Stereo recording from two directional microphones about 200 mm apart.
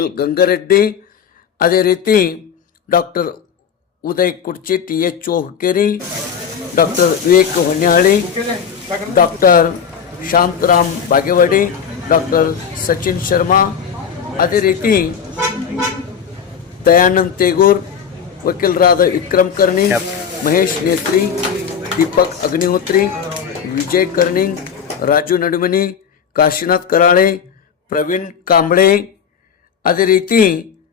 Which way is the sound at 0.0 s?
50° left (ahead or behind).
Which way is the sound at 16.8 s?
45° left (ahead or behind).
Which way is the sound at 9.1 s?
45° left (ahead or behind).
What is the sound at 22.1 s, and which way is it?
A man's voice, 45° left (ahead or behind).